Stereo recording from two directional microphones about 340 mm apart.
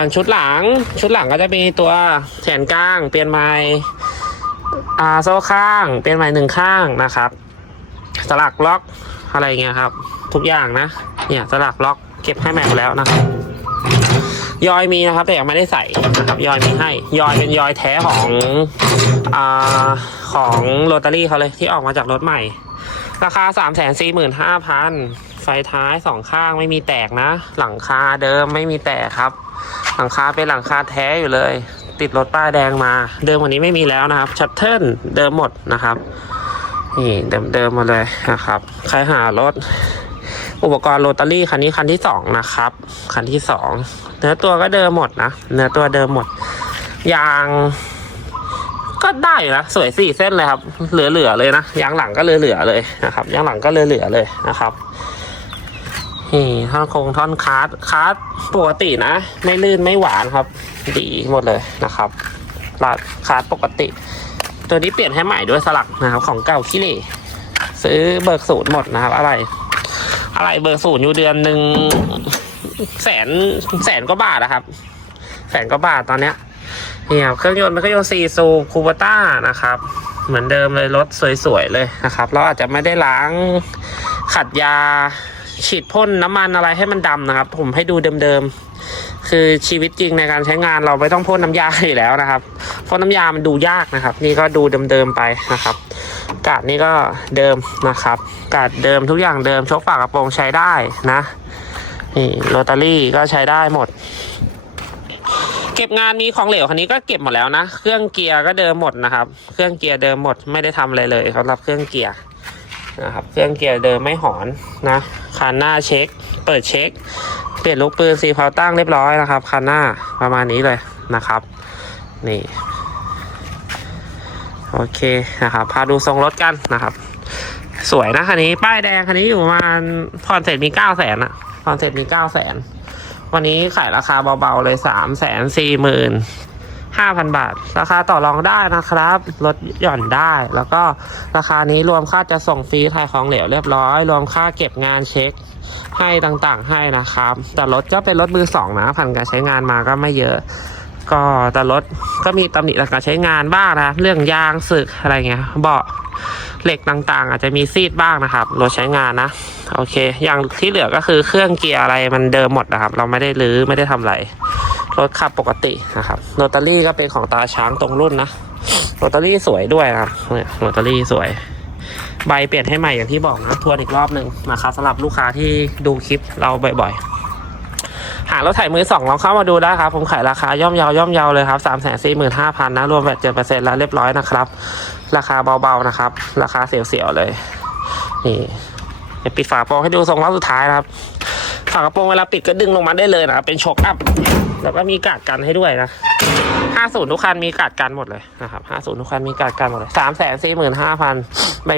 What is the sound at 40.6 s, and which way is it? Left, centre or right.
Speech, centre.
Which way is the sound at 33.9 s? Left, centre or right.
Centre.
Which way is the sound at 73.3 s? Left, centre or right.
Centre.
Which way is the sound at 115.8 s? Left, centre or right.
Left.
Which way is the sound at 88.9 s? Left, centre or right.
Centre.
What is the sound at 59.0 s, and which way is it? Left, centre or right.
Speech, centre.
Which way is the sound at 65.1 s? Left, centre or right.
Left.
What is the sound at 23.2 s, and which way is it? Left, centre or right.
Speech, left.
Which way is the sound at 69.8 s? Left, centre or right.
Centre.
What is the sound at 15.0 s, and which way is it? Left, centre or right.
Speech, centre.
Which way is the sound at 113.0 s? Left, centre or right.
Centre.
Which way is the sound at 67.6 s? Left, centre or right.
Centre.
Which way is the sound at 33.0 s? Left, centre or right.
Left.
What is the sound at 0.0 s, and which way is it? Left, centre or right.
Speech, centre.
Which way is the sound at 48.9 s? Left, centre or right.
Centre.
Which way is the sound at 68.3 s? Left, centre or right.
Centre.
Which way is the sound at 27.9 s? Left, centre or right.
Centre.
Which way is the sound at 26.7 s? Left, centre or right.
Left.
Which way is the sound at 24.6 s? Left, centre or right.
Centre.